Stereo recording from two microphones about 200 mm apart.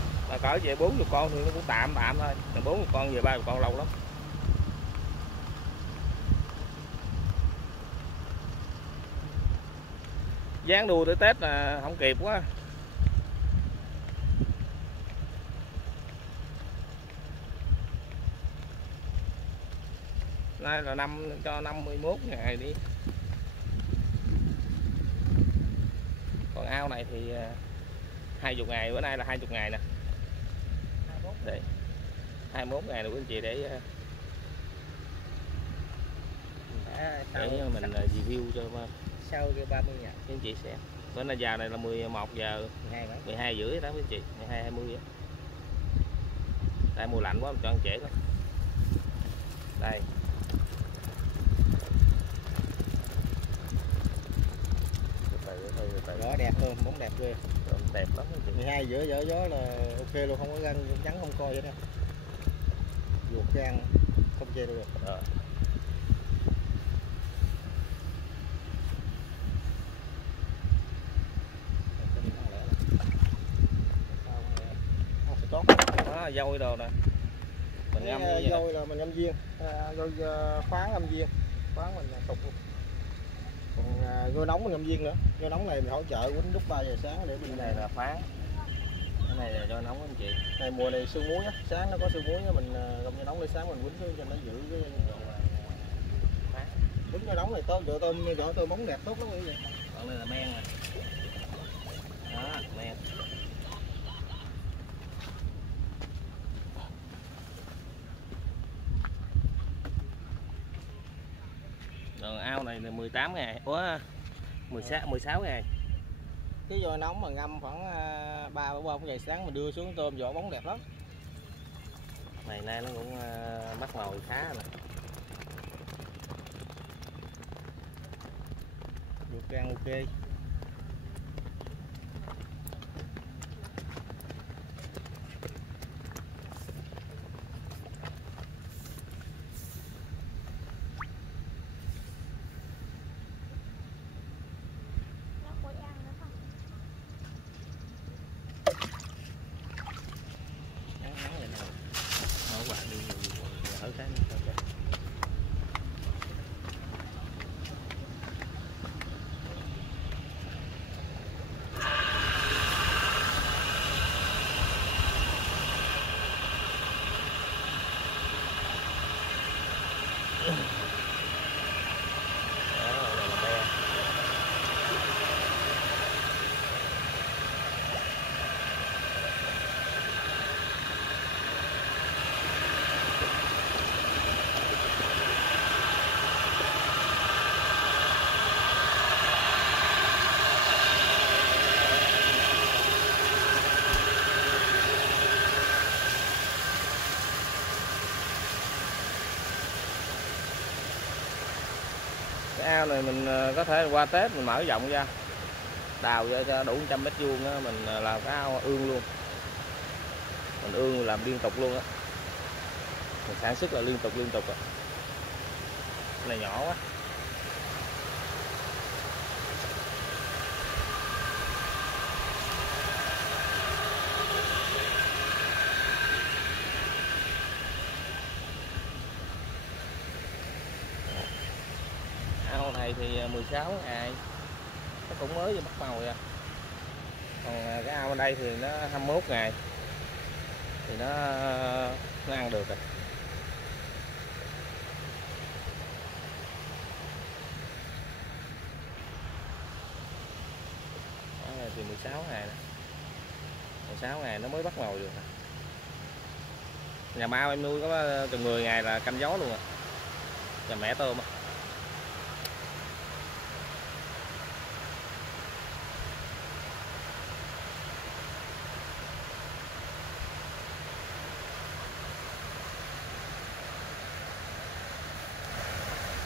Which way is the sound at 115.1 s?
10° left (ahead or behind).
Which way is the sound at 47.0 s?
10° left (ahead or behind).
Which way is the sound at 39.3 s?
50° left (ahead or behind).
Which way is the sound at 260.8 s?
5° left (ahead or behind).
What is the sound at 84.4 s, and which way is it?
Speech, 25° left (ahead or behind).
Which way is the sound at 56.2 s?
40° left (ahead or behind).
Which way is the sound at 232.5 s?
5° left (ahead or behind).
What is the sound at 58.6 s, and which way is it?
Speech, 40° left (ahead or behind).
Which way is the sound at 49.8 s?
15° left (ahead or behind).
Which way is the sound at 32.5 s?
5° left (ahead or behind).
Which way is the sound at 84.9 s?
40° left (ahead or behind).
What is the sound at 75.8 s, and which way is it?
Door, 5° right (ahead or behind).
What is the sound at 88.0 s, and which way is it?
Speech, 10° left (ahead or behind).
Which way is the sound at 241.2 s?
10° left (ahead or behind).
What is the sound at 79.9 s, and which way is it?
Speech, 15° left (ahead or behind).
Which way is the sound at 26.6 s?
5° left (ahead or behind).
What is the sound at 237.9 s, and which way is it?
Speech, 10° left (ahead or behind).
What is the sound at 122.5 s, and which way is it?
Speech, 10° left (ahead or behind).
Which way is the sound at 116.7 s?
25° right (ahead or behind).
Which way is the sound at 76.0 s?
10° left (ahead or behind).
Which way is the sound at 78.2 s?
40° left (ahead or behind).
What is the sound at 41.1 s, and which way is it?
Speech, 5° left (ahead or behind).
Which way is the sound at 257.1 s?
5° left (ahead or behind).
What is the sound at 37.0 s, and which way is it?
Speech, 55° left (ahead or behind).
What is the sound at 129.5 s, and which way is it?
Speech, 40° right (ahead or behind).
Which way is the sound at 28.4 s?
5° left (ahead or behind).